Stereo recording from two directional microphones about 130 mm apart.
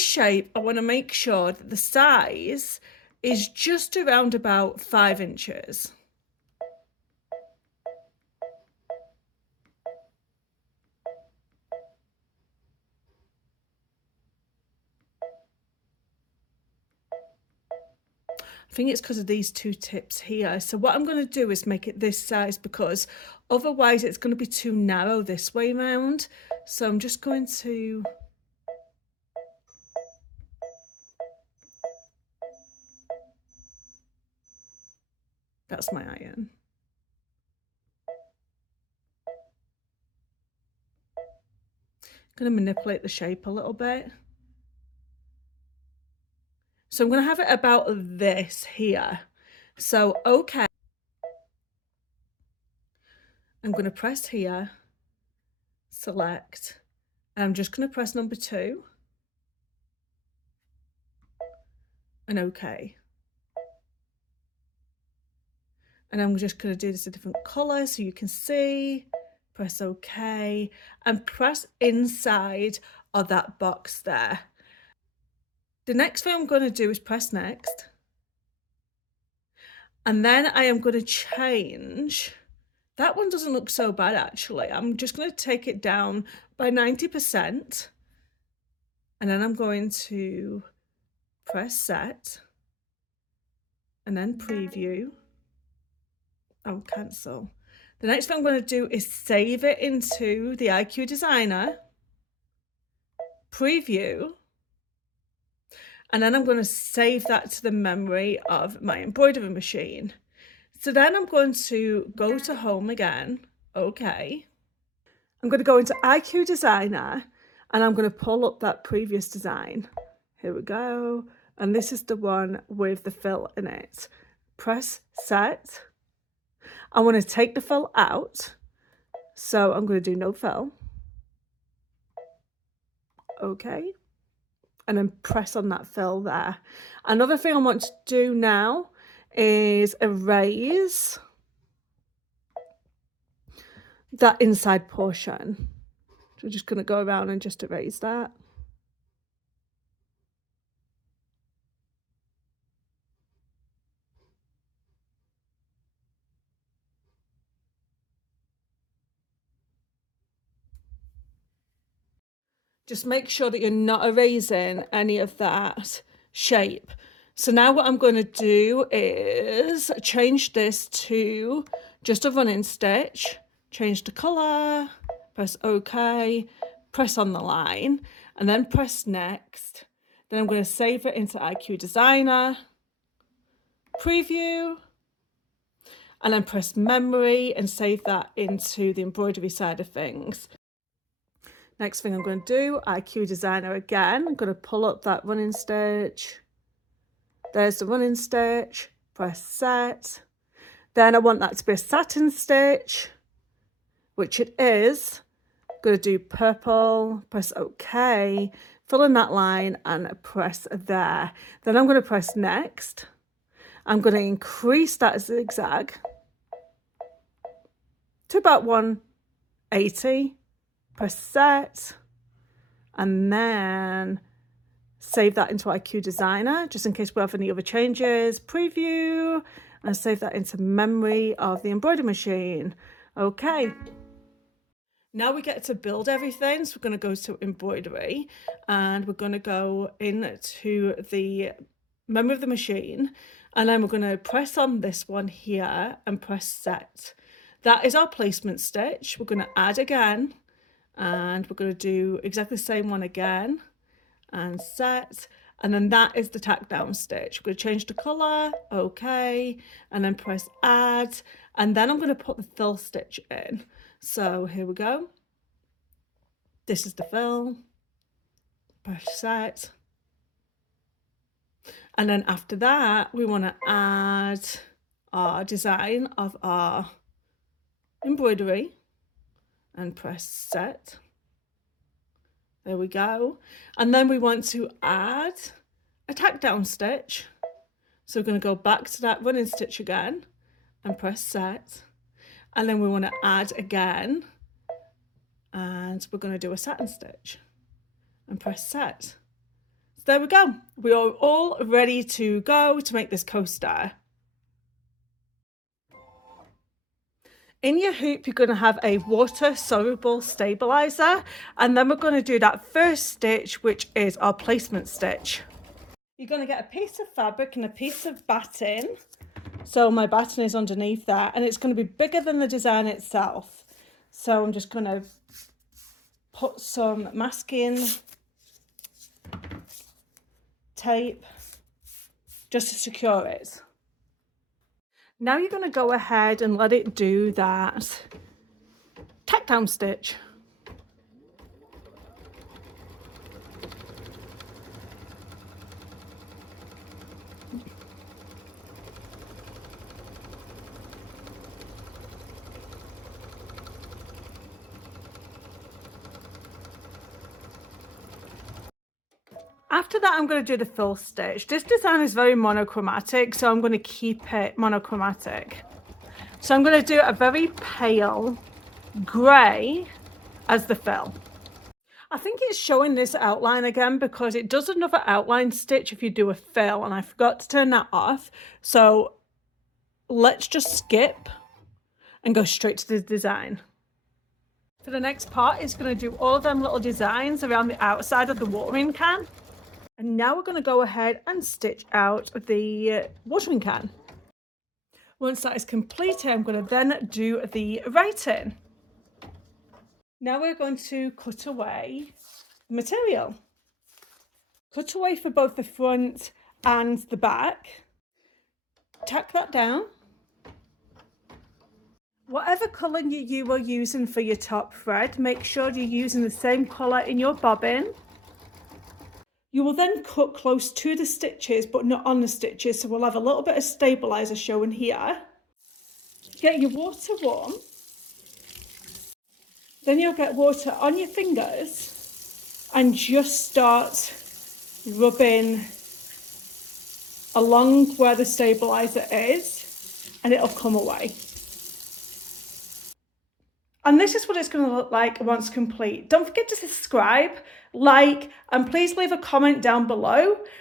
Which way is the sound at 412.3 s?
20° left (ahead or behind).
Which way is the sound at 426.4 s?
70° left (ahead or behind).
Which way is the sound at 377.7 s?
40° left (ahead or behind).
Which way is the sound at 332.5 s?
55° left (ahead or behind).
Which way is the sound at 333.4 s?
25° left (ahead or behind).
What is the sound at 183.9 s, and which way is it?
Speech, 45° left (ahead or behind).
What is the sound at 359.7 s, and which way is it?
A woman's voice, 10° right (ahead or behind).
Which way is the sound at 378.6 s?
70° left (ahead or behind).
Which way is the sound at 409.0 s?
50° left (ahead or behind).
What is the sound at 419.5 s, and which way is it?
Speech, 50° left (ahead or behind).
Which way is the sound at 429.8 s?
65° left (ahead or behind).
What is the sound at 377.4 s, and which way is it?
Speech, 25° left (ahead or behind).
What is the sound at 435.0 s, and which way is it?
Speech, 75° left (ahead or behind).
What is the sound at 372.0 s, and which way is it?
Speech, 15° left (ahead or behind).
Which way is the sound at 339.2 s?
35° right (ahead or behind).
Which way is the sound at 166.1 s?
50° left (ahead or behind).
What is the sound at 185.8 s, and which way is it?
Speech, 45° left (ahead or behind).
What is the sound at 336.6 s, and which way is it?
Speech, 35° right (ahead or behind).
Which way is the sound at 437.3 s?
65° left (ahead or behind).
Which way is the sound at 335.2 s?
15° right (ahead or behind).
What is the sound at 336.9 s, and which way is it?
Speech, 55° right (ahead or behind).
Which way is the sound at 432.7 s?
55° left (ahead or behind).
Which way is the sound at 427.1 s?
65° left (ahead or behind).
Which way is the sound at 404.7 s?
50° left (ahead or behind).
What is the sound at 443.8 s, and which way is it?
A woman's voice, 10° left (ahead or behind).